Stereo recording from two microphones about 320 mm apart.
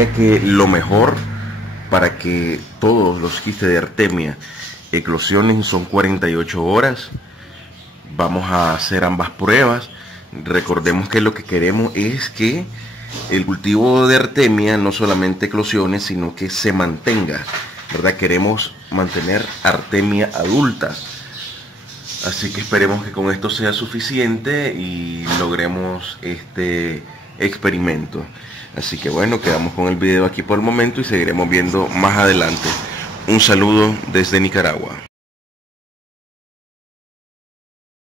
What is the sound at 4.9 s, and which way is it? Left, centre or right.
Speech, centre.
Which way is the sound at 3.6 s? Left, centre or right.
Centre.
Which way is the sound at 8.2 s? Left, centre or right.
Centre.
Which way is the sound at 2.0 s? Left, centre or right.
Left.